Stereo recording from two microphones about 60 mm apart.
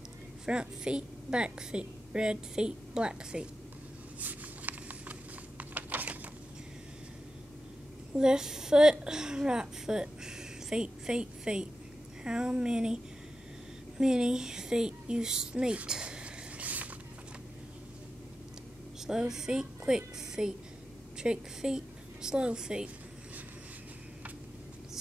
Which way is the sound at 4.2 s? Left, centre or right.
Right.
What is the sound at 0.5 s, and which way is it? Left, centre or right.
A woman's voice, centre.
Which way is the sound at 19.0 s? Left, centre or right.
Centre.